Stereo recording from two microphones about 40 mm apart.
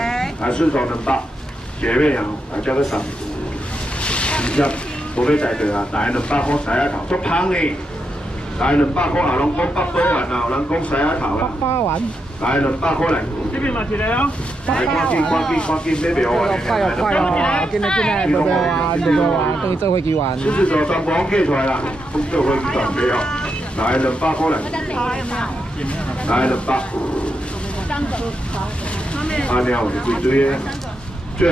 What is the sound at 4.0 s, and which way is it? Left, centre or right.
Speech, left.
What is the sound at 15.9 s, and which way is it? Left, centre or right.
Speech, left.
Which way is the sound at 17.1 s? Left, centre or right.
Left.